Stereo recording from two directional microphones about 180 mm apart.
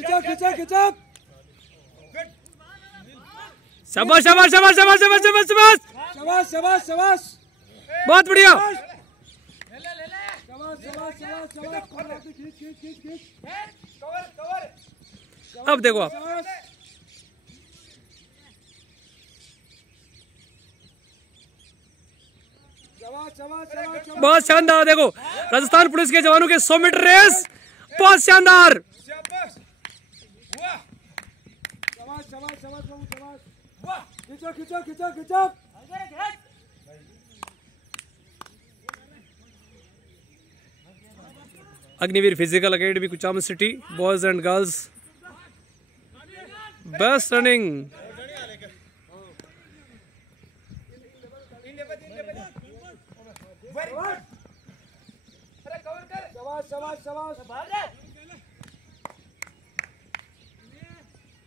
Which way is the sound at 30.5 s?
90° left.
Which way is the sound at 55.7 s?
20° left (ahead or behind).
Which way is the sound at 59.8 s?
75° left (ahead or behind).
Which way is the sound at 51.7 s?
75° left (ahead or behind).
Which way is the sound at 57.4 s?
20° left (ahead or behind).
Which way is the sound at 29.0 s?
75° left (ahead or behind).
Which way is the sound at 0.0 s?
60° left (ahead or behind).